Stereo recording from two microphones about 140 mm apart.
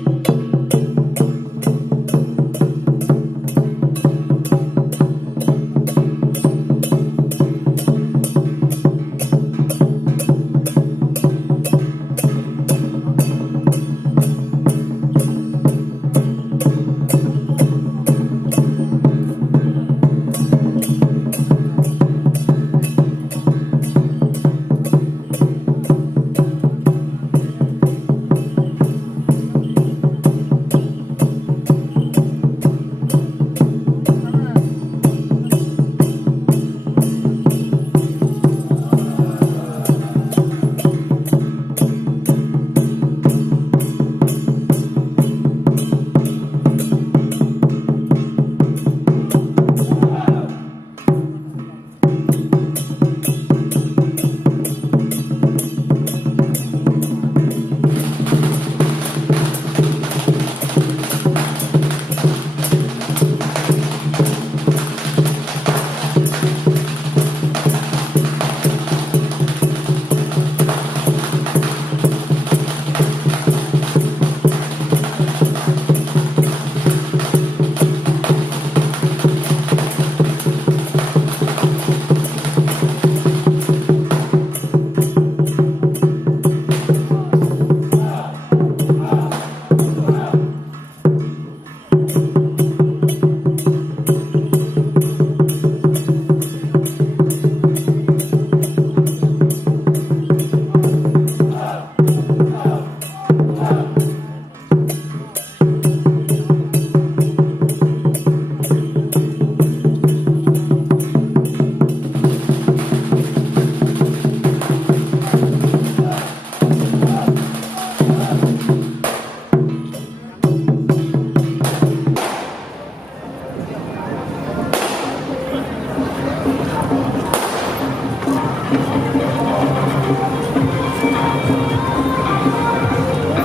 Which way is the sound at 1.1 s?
20° right (ahead or behind).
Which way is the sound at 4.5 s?
15° right (ahead or behind).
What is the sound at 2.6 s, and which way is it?
Music, 35° right (ahead or behind).